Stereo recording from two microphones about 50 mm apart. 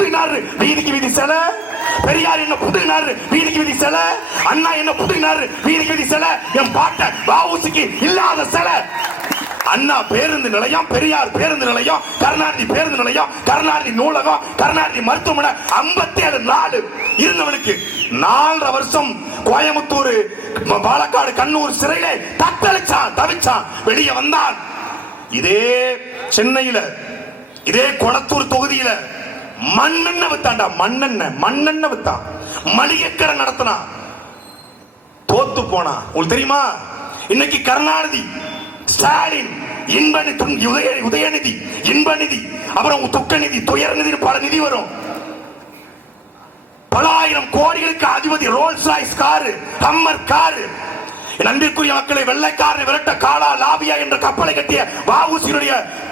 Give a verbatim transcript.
வீதிக்கு வீதி செல, பெரியார் என்ன புதுனாரு வீதிக்கு வீதி செல, அண்ணா என்ன புதுனாரு வீதிக்கு வீதி செல, என் பாட்ட வாவுசிக்கு இல்லாத செல. அண்ணா பேருந்து நிலையம், பெரியார் பேருந்து நிலையம், கருணாநிதி பேருந்து நிலையம், கருணாநிதி நூலகம், கருணாநிதி மருத்துவமனை ஐம்பத்தி ஏழு நாலு இருந்தவனுக்கு நாலரை வருஷம் கோயம்புத்தூர், பாலக்காடு, கண்ணூர் சிறையிலே தத்தளிச்சான், தவிச்சான், வெளியே வந்தான். இதே சென்னையில, இதே கொளத்தூர் தொகுதியில மண்ணெண்ண வித்தாண்டா, மண்ணெண்ண மண்ணெண்ண வித்தான், மளிகைக்கடை நடத்தினான், தோத்து போனா. உங்களுக்கு தெரியுமா? இன்னைக்கு கருணாநிதி, ஸ்டாலின், இன்பநிதி, உதயநிதி, இன்பநிதி, அப்புறம் துக்கநிதி, துயர்நிதி, பல நிதி வரும். பல ஆயிரம் கோடிகளுக்கு அதிபதி, Rolls Royce car, Hummer car. அன்பிற்குரிய மக்களை, வெள்ளைக்காரனை விரட்ட காலா லாபியா என்ற கப்பலை கட்டிய வ உ சியினுடைய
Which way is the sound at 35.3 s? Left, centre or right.
Left.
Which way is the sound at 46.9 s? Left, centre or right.
Left.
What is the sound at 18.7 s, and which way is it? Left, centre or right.
A man's voice, left.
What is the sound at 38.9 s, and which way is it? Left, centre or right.
A man's voice, left.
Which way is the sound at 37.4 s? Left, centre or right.
Left.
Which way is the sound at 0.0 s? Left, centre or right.
Left.